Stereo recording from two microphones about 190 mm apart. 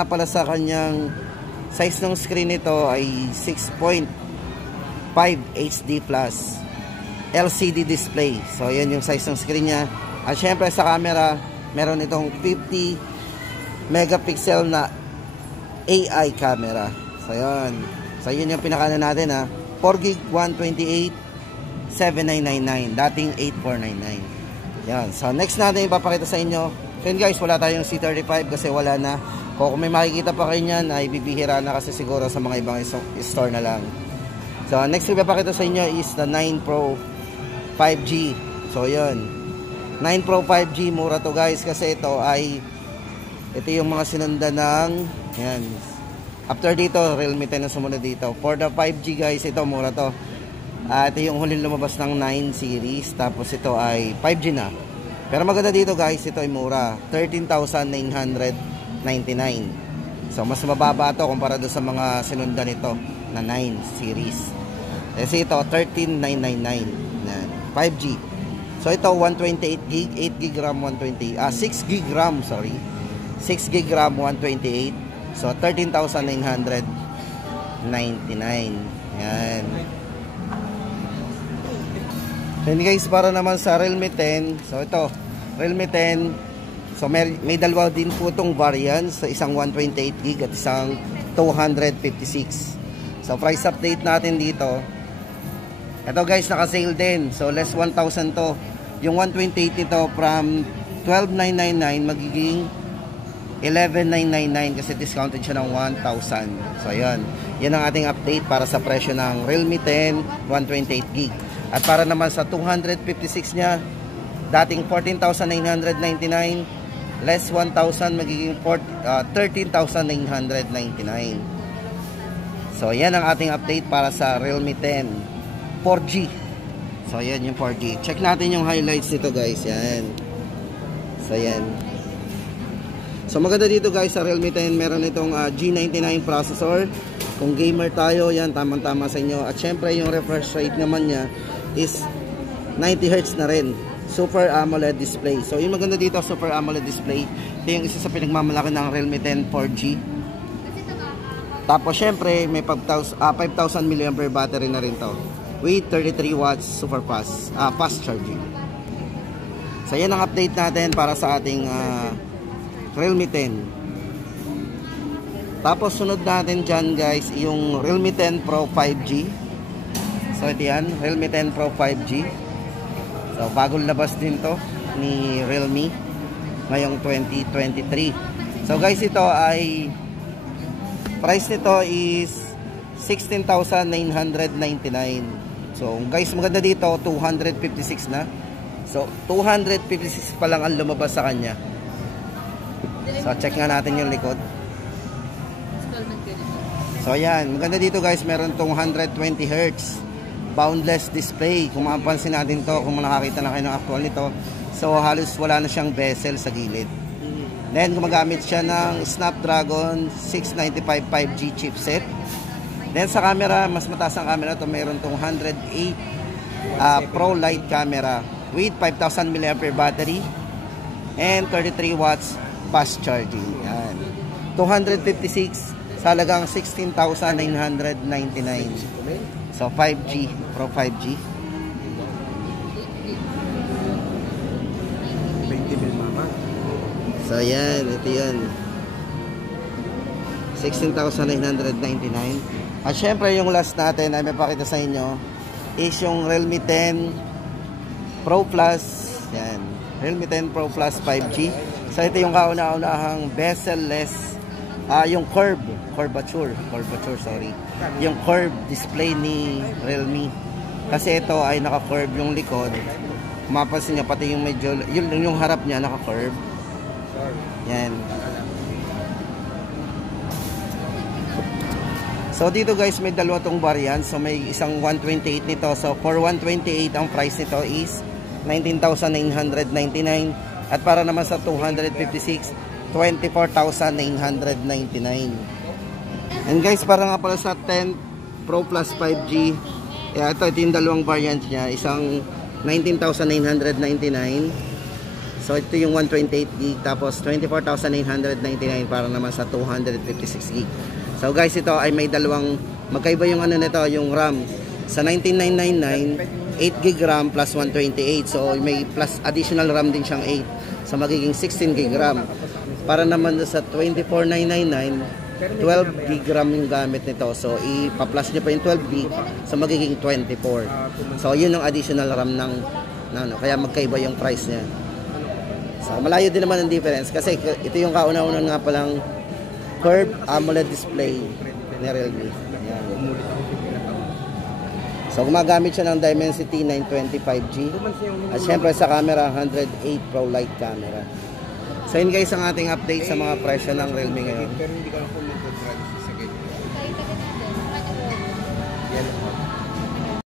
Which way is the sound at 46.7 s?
10° left (ahead or behind).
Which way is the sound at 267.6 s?
10° left (ahead or behind).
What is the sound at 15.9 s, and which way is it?
Speech, 15° left (ahead or behind).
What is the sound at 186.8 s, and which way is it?
A man's voice, 10° left (ahead or behind).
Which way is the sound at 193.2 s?
10° left (ahead or behind).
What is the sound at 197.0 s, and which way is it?
A man's voice, 15° left (ahead or behind).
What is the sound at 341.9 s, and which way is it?
Speech, 10° left (ahead or behind).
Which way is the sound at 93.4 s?
15° left (ahead or behind).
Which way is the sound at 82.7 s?
10° left (ahead or behind).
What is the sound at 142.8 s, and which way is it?
Speech, 10° left (ahead or behind).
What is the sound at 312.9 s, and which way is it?
Speech, centre (ahead or behind).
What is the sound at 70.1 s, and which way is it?
Speech, 15° left (ahead or behind).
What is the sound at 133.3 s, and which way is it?
Speech, 10° left (ahead or behind).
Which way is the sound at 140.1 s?
5° left (ahead or behind).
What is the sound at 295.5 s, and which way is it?
Speech, 5° left (ahead or behind).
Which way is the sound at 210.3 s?
15° left (ahead or behind).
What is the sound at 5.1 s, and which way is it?
Speech, 10° left (ahead or behind).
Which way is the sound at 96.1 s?
5° left (ahead or behind).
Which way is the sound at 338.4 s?
Centre (ahead or behind).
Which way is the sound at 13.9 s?
15° left (ahead or behind).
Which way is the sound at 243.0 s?
5° left (ahead or behind).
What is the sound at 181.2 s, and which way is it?
Speech, 10° left (ahead or behind).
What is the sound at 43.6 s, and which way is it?
Speech, 10° left (ahead or behind).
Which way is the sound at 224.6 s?
15° left (ahead or behind).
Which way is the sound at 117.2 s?
10° left (ahead or behind).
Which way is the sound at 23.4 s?
10° left (ahead or behind).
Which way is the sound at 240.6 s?
Centre (ahead or behind).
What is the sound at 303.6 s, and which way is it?
Speech, centre (ahead or behind).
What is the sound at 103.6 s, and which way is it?
A man's voice, 5° left (ahead or behind).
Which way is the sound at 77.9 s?
10° left (ahead or behind).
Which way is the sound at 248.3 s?
10° left (ahead or behind).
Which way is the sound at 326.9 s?
Centre (ahead or behind).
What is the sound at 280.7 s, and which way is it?
A man's voice, 10° left (ahead or behind).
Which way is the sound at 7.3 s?
10° left (ahead or behind).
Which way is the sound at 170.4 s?
10° left (ahead or behind).